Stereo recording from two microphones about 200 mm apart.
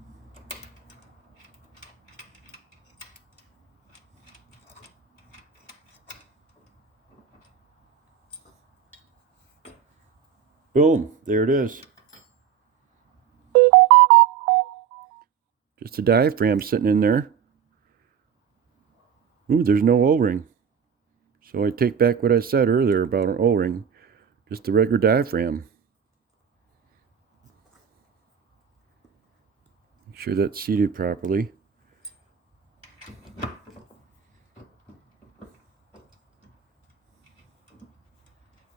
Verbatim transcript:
Boom, there it is. Just a diaphragm sitting in there. Ooh, there's no O-ring. So I take back what I said earlier about an O-ring. Just the regular diaphragm. Make sure that's seated properly.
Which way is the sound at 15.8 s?
50° right (ahead or behind).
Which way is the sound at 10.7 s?
40° right (ahead or behind).